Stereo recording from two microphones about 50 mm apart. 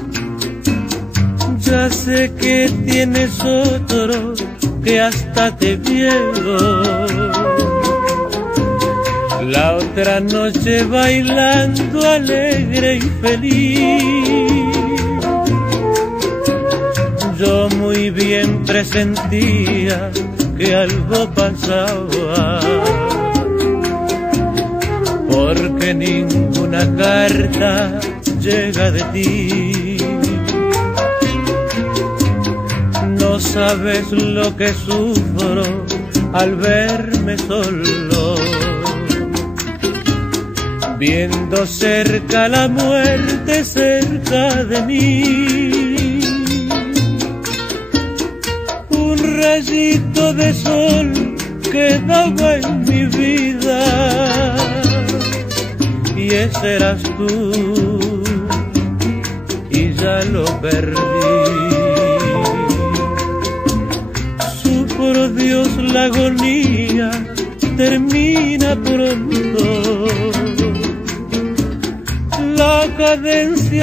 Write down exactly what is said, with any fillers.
Ya sé que tienes otro que hasta te vio. La otra noche bailando alegre y feliz. Yo muy bien presentía que algo pasaba, porque ninguna carta llega de ti. No sabes lo que sufro al verme solo, viendo cerca la muerte cerca de mí. Un rayito de sol quedaba en mi vida, y ese eras tú, y ya lo perdí. Sufro Dios la agonía, termina pronto la cadencia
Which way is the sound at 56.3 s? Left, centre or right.
Centre.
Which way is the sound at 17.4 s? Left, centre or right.
Centre.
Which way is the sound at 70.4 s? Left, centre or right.
Left.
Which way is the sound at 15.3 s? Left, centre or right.
Left.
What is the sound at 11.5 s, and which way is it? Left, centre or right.
Music, centre.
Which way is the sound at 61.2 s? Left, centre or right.
Centre.